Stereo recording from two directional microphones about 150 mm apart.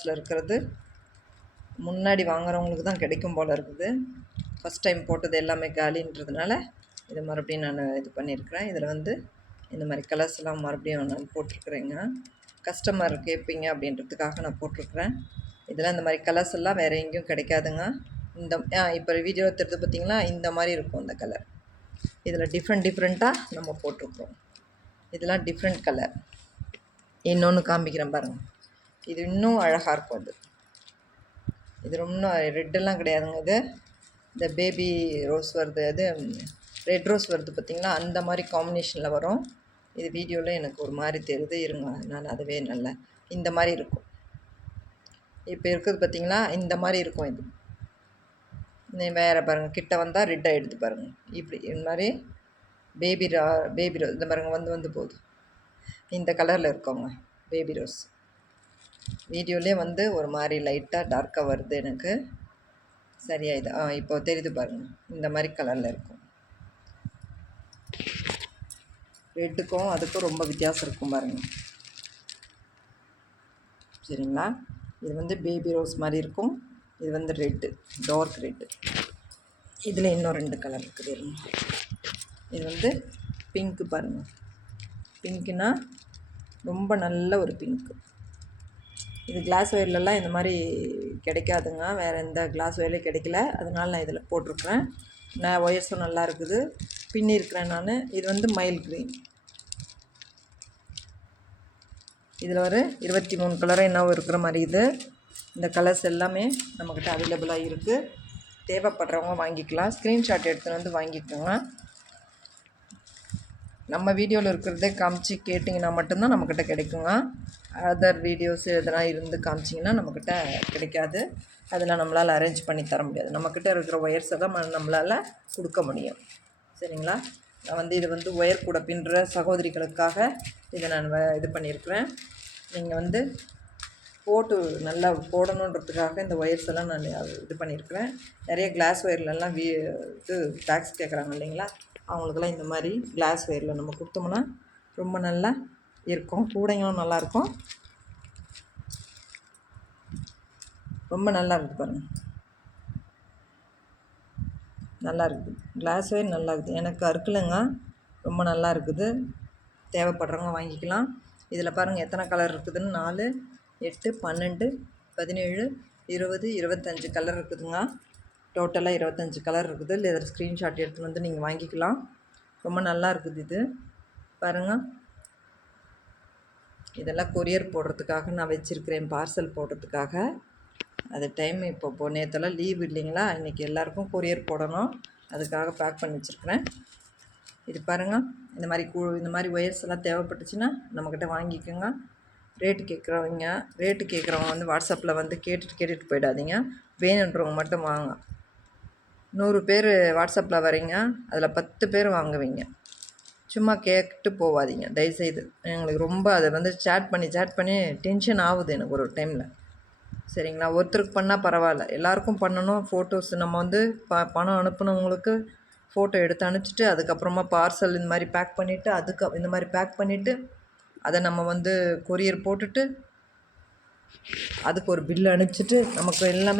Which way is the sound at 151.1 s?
20° left (ahead or behind).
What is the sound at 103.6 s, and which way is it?
Speech, 15° right (ahead or behind).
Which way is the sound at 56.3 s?
Centre (ahead or behind).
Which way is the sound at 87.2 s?
15° right (ahead or behind).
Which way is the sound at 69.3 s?
25° right (ahead or behind).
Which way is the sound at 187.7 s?
Centre (ahead or behind).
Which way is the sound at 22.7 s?
10° right (ahead or behind).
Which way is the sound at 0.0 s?
5° right (ahead or behind).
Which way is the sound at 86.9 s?
25° right (ahead or behind).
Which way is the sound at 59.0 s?
Centre (ahead or behind).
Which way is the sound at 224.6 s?
10° right (ahead or behind).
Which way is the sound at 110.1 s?
Centre (ahead or behind).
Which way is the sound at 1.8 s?
Centre (ahead or behind).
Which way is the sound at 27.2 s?
5° right (ahead or behind).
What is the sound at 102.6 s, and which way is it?
Speech, 25° right (ahead or behind).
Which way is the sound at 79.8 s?
5° right (ahead or behind).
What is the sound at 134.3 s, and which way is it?
Speech, 20° left (ahead or behind).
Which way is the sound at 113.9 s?
Centre (ahead or behind).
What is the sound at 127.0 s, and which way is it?
Speech, 25° right (ahead or behind).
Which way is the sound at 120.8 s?
10° right (ahead or behind).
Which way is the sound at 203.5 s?
10° left (ahead or behind).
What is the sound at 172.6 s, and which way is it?
Speech, 5° right (ahead or behind).